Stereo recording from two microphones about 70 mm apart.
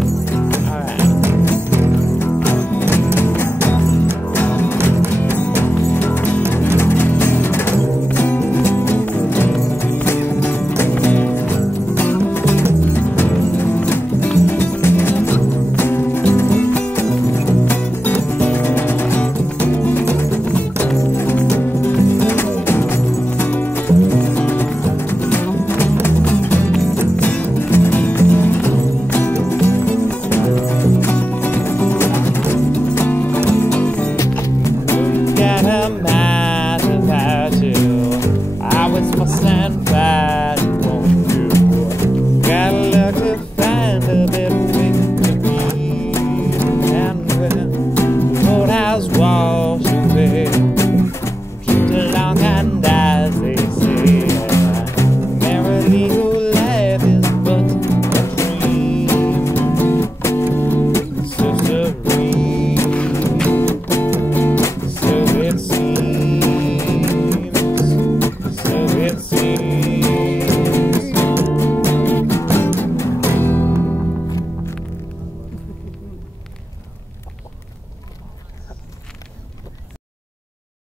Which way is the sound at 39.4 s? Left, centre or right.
Centre.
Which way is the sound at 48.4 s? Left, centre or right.
Left.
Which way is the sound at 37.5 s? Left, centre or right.
Left.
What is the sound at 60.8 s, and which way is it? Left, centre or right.
Music, left.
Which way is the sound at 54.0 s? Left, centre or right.
Left.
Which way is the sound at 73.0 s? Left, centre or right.
Left.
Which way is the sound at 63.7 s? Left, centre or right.
Left.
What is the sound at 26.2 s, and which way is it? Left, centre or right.
Music, left.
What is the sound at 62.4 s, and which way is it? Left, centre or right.
Music, centre.